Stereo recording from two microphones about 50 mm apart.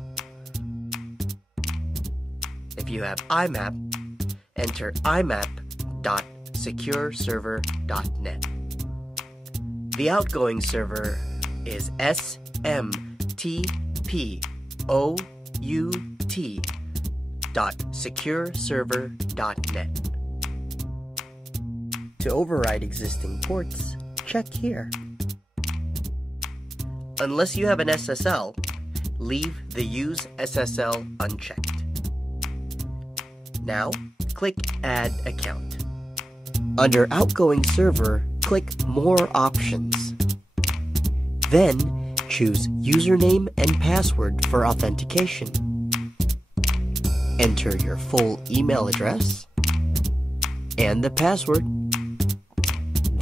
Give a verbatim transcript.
If you have I map, enter I map dot secure server dot net. The outgoing server is S M T P O U T dot secure server dot net. To override existing ports, check here. Unless you have an S S L, leave the Use S S L unchecked. Now, click Add Account. Under Outgoing Server, click More Options. Then, choose Username and Password for authentication. Enter your full email address and the password.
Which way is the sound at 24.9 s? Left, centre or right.
Centre.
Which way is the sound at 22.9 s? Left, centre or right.
Centre.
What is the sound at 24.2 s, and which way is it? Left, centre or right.
Music, centre.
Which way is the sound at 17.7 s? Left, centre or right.
Centre.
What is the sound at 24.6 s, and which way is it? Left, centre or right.
Speech, left.